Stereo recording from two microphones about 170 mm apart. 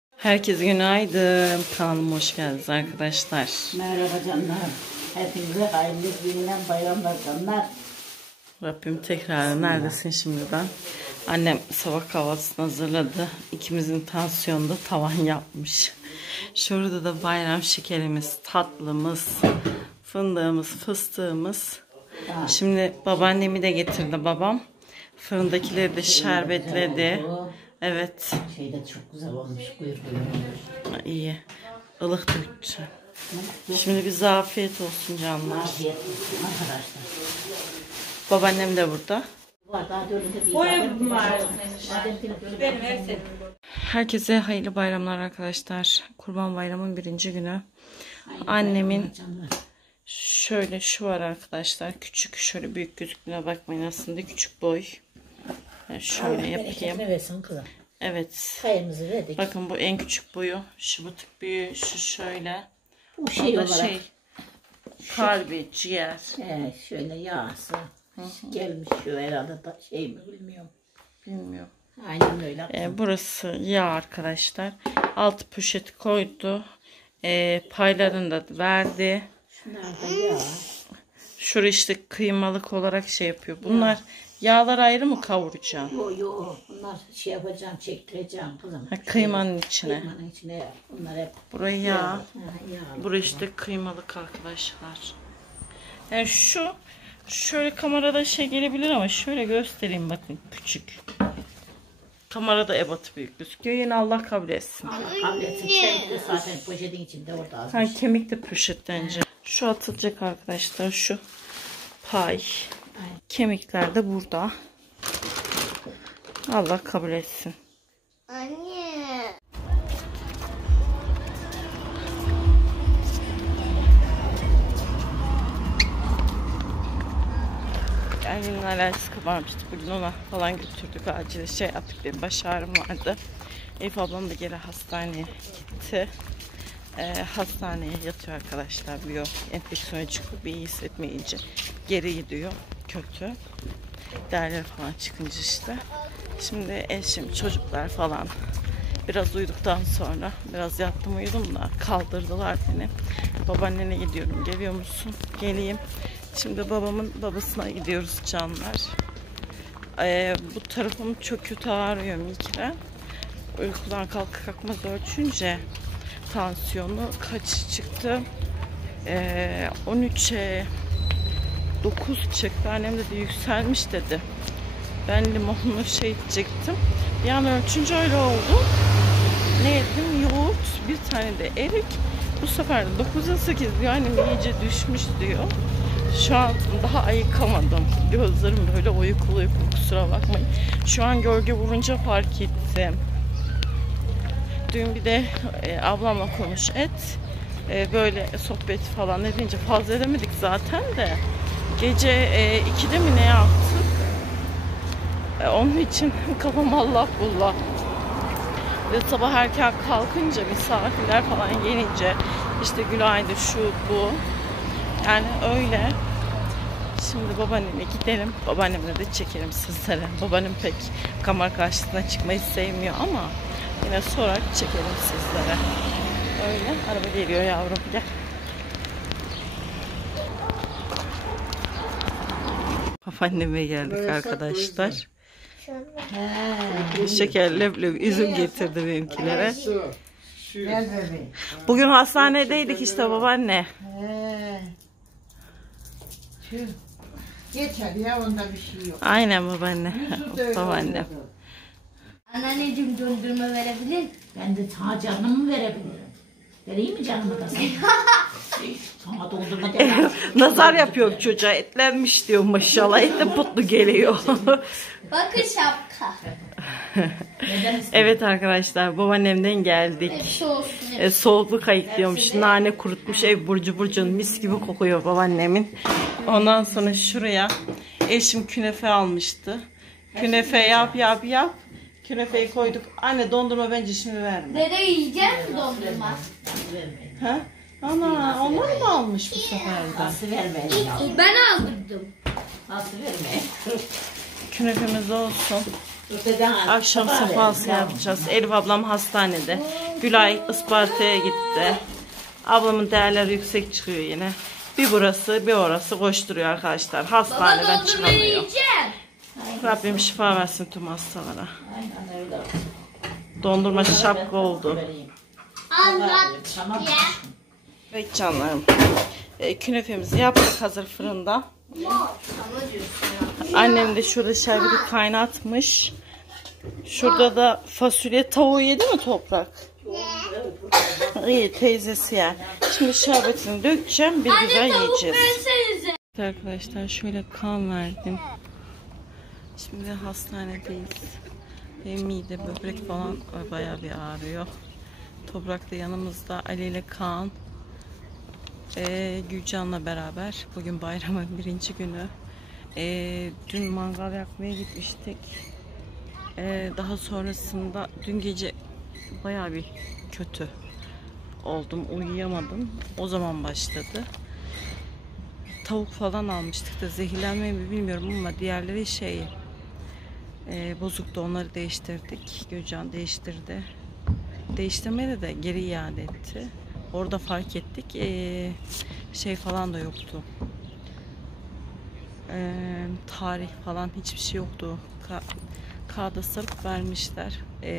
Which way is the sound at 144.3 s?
Centre (ahead or behind).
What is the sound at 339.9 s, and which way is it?
A woman's voice, centre (ahead or behind).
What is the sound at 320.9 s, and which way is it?
Speech, 10° left (ahead or behind).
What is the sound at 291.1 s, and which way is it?
Speech, 70° right (ahead or behind).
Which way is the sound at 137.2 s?
Centre (ahead or behind).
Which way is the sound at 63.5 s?
10° right (ahead or behind).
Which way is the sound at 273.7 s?
10° right (ahead or behind).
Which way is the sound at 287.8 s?
25° right (ahead or behind).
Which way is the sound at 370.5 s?
5° right (ahead or behind).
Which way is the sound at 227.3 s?
10° left (ahead or behind).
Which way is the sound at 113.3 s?
5° right (ahead or behind).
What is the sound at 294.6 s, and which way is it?
Speech, 5° right (ahead or behind).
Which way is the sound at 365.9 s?
Centre (ahead or behind).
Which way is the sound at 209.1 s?
Centre (ahead or behind).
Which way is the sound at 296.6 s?
35° right (ahead or behind).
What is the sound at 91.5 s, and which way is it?
Speech, 20° right (ahead or behind).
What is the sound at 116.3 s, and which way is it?
Speech, 10° right (ahead or behind).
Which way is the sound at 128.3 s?
5° left (ahead or behind).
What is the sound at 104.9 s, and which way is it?
A child's voice, 50° right (ahead or behind).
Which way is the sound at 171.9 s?
5° right (ahead or behind).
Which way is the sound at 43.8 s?
5° right (ahead or behind).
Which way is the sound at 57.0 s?
20° right (ahead or behind).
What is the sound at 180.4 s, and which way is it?
Speech, centre (ahead or behind).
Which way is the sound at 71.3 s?
15° right (ahead or behind).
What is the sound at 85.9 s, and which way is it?
Speech, centre (ahead or behind).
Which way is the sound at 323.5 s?
5° right (ahead or behind).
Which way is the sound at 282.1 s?
25° right (ahead or behind).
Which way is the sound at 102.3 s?
Centre (ahead or behind).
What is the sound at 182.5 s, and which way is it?
Speech, centre (ahead or behind).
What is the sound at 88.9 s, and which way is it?
Speech, 25° right (ahead or behind).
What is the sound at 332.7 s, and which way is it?
A woman's voice, 30° right (ahead or behind).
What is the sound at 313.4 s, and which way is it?
A man's voice, 5° right (ahead or behind).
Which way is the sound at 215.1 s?
5° left (ahead or behind).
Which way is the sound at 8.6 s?
5° left (ahead or behind).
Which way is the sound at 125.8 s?
25° right (ahead or behind).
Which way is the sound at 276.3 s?
10° left (ahead or behind).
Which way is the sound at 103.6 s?
15° right (ahead or behind).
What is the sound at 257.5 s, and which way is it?
A child's voice, 20° right (ahead or behind).